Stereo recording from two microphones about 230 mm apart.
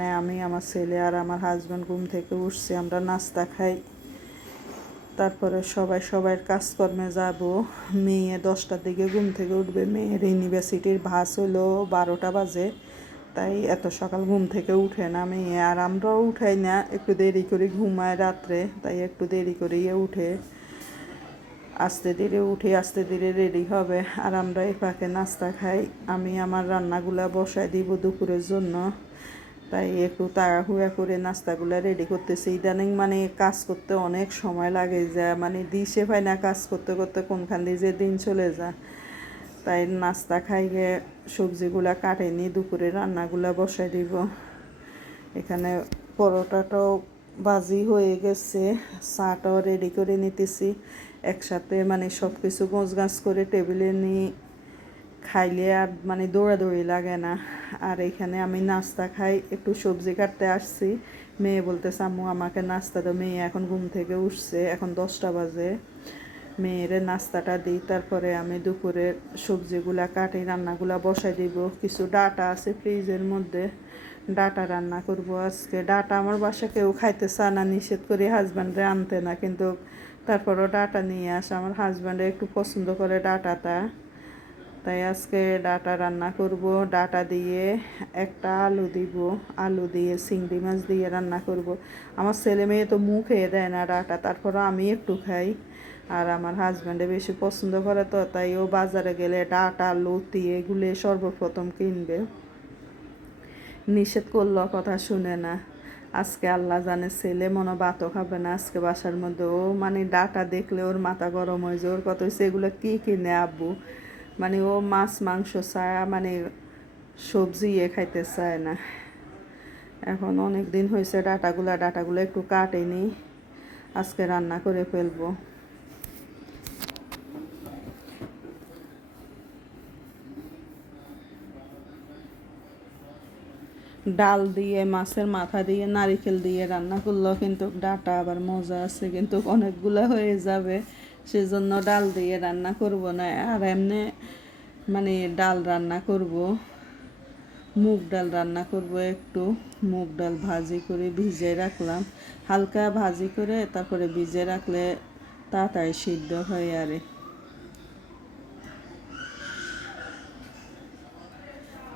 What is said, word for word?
আমি আমার ছেলে আর আমার হাজব্যান্ড ঘুম থেকে উঠছি, আমরা নাস্তা খাই, তারপরে সবাই সবার কাজকর্মে যাব। মেয়ে দশটার দিকে ঘুম থেকে উঠবে, মেয়ের ইউনিভার্সিটির বাস হলো বারোটা বাজে, তাই এত সকাল ঘুম থেকে উঠে না মেয়ে, আর আমরাও উঠাই না, একটু দেরি করে ঘুমায় রাত্রে, তাই একটু দেরি করেই উঠে, আস্তে ধীরে উঠে আস্তে ধীরে রেডি হবে। আর আমরা এই ফাঁকে নাস্তা খাই। আমি আমার রান্নাগুলা বসাই দিব দুপুরের জন্য, তাই একটু তাড়াহুড়া করে নাস্তাগুলো রেডি করতেছি। ইদানিং মানে কাজ করতে অনেক সময় লাগে যায়, মানে দিশে পাই না কাজ করতে করতে কোনখান দিয়ে যে দিন চলে যায়, তাই নাস্তা খাইয়ে সবজিগুলা কাটে নিয়ে দুপুরে রান্নাগুলা বসাই দিব। এখানে পরোটাটাও বাজি হয়ে গেছে, চাটাও রেডি করে নিতেছি একসাথে, মানে সব কিছু গোছগাছ করে টেবিলে নিয়ে খাইলে আর মানে দৌড়াদৌড়ি লাগে না। আর এখানে আমি নাস্তা খাই, একটু সবজি কাটতে আসছি, মেয়ে বলতেছে আম্মু আমাকে নাস্তা দাও। মেয়ে এখন ঘুম থেকে উঠছে, এখন দশটা বাজে, মেয়েরে নাস্তাটা দিই, তারপরে আমি দুপুরে সবজিগুলা কাটি, রান্নাগুলা বসাই দিব। কিছু ডাটা আছে ফ্রিজের মধ্যে, ডাটা রান্না করব আজকে। ডাটা আমার বাসা কেউ খাইতে চায় না, নিষেধ করি হাজব্যান্ডে আনতে না, কিন্তু তারপরও ডাটা নিয়ে আসে, আমার হাজব্যান্ডে একটু পছন্দ করে ডাটাটা, তাই আজকে ডাটা রান্না করব। ডাটা দিয়ে একটা আলু দিব, আলু দিয়ে চিংড়ি মাছ দিয়ে রান্না করব। আমার ছেলে মেয়ে তো মুখে দেয় না ডাটা, তারপরও আমি একটু খাই, আর আমার হাজব্যান্ডে বেশি পছন্দ করে তো, তাই ও বাজারে গেলে ডাটা লতি এগুলো সর্বপ্রথম কিনবে, নিষেধ করলো কথা শুনে না। আজকে আল্লাহ জানে ছেলে মনে ভাতও খাবে না আজকে বাসার মধ্যে, ও মানে ডাটা দেখলে ওর মাথা গরম হয়ে যায়, ওর কথা হচ্ছে এগুলো কী কিনে আব্বু, মানে ও মাছ মাংস চায়, মানে সবজি এ খাইতে চায় না। এখন অনেক দিন হয়েছে ডাটাগুলা ডাটাগুলো একটু কাটেনি, আজকে রান্না করে ফেলবো। ডাল দিয়ে মাছের মাথা দিয়ে নারিকেল দিয়ে রান্না করলো, কিন্তু ডাটা আবার মজা আছে, কিন্তু অনেকগুলো হয়ে যাবে, সেজন্য ডাল দিয়ে রান্না করব না, আর এমনি মানে ডাল রান্না করব, মুগ ডাল রান্না করব। একটু মুগ ডাল ভাজি করে ভিজিয়ে রাখলাম, হালকা ভাজি করে তারপরে ভিজিয়ে রাখলে তাড়াতাড়ি সিদ্ধ হয়। আরে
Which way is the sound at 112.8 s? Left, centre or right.
Right.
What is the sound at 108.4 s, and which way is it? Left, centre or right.
A woman's voice, centre.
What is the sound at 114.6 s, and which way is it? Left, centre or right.
Speech, right.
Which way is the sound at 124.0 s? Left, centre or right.
Centre.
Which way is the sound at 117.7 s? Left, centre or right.
Centre.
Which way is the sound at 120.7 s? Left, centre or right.
Centre.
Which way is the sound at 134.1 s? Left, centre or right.
Centre.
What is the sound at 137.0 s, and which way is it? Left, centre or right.
A woman's voice, centre.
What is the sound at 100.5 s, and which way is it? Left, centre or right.
A woman's voice, centre.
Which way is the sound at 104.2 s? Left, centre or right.
Right.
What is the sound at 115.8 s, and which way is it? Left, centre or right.
A woman's voice, centre.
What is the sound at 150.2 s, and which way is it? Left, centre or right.
Speech, centre.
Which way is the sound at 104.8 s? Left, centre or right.
Centre.